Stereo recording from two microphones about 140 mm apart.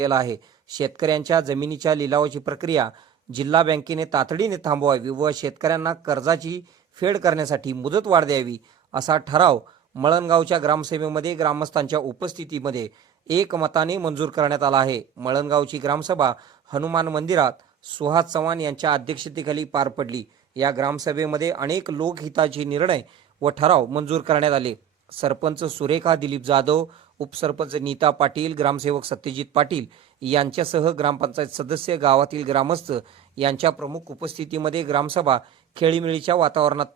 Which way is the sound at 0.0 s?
25° right (ahead or behind).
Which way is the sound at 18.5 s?
30° right (ahead or behind).